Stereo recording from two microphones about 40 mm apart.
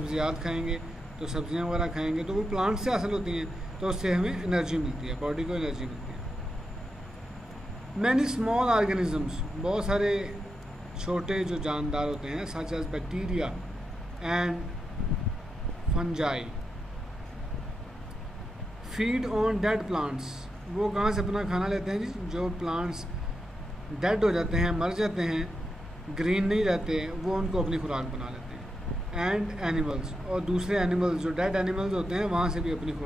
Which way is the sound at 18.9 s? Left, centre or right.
Centre.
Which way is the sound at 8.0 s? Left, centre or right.
Centre.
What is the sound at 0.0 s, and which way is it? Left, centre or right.
Speech, centre.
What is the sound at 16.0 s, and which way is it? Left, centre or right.
Speech, centre.